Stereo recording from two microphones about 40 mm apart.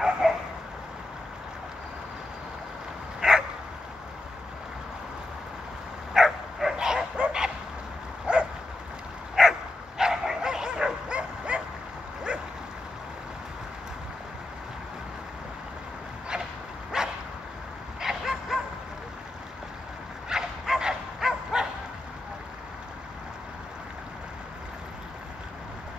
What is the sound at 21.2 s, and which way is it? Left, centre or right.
Dog, centre.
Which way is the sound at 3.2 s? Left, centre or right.
Centre.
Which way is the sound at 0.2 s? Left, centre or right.
Centre.